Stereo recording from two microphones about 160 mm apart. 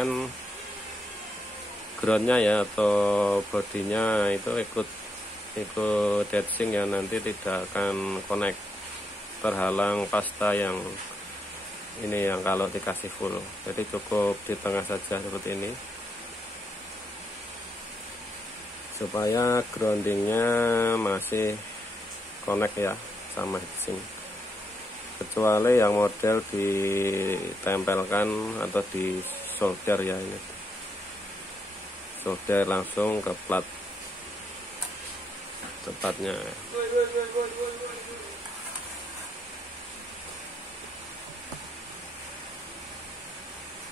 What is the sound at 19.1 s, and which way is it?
Speech, 20° left (ahead or behind).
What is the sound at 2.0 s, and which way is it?
Speech, 5° left (ahead or behind).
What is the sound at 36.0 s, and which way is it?
Speech, 5° left (ahead or behind).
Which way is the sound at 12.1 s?
15° left (ahead or behind).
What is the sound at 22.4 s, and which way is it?
Speech, 15° left (ahead or behind).